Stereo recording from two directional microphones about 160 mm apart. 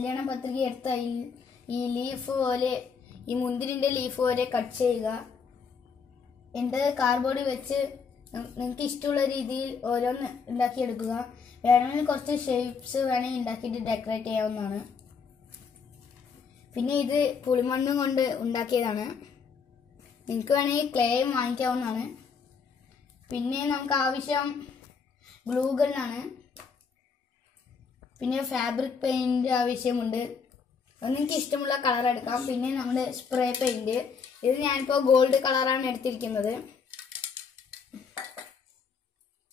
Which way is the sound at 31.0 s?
25° left (ahead or behind).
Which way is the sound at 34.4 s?
30° left (ahead or behind).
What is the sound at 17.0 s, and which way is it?
A woman's voice, 25° left (ahead or behind).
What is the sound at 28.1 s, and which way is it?
A woman's voice, 5° left (ahead or behind).